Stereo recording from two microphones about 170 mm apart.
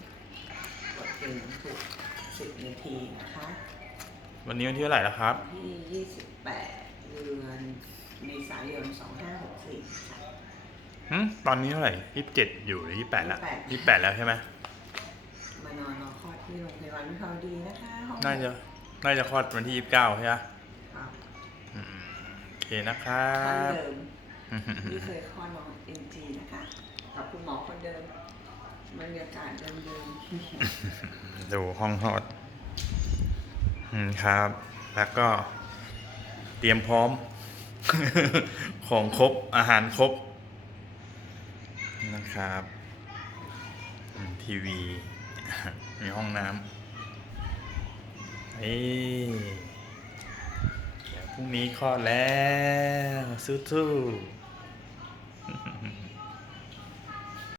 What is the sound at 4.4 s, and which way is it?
Speech, 5° right (ahead or behind).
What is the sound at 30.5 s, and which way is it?
Speech, 25° right (ahead or behind).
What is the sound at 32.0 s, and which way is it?
A man's voice, 10° right (ahead or behind).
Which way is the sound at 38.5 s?
10° right (ahead or behind).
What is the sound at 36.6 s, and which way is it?
A man's voice, 10° right (ahead or behind).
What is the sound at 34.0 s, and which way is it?
A man's voice, 10° right (ahead or behind).